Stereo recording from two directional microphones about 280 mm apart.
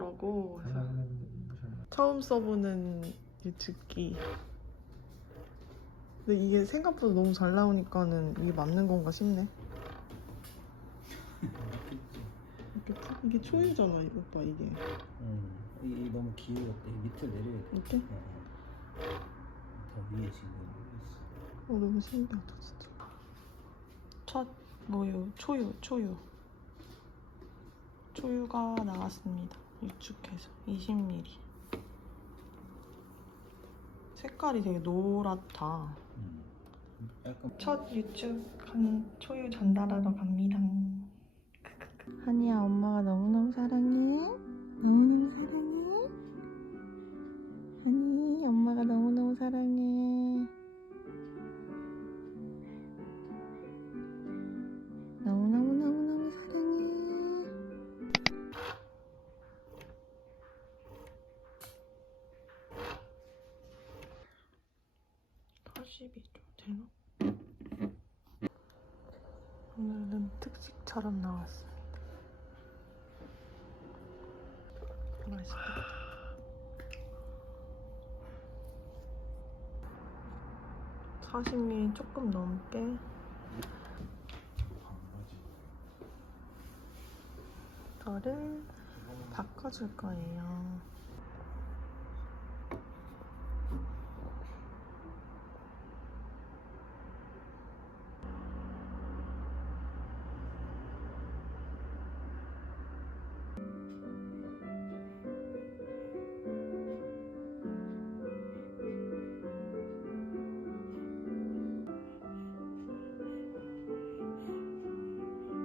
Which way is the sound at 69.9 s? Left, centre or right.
Centre.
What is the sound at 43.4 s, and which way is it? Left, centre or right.
Humming, left.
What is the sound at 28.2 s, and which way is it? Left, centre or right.
Speech, centre.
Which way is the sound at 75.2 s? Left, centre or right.
Centre.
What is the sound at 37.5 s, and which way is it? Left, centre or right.
Speech, centre.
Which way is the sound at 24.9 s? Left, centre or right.
Centre.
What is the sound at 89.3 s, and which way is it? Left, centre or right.
Speech, centre.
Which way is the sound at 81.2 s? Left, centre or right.
Centre.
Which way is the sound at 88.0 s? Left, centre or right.
Centre.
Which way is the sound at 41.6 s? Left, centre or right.
Centre.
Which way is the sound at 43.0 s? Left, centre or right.
Centre.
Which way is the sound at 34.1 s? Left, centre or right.
Centre.